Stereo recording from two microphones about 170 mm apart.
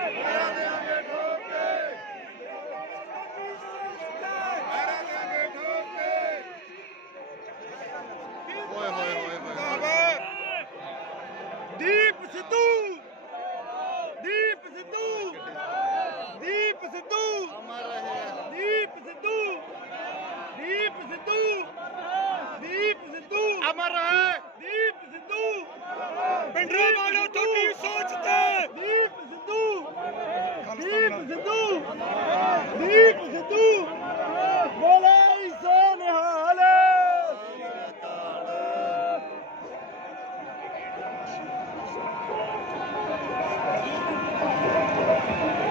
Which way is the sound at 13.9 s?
70° right (ahead or behind).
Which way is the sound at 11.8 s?
50° right (ahead or behind).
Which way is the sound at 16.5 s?
30° right (ahead or behind).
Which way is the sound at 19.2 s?
50° right (ahead or behind).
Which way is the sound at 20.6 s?
60° right (ahead or behind).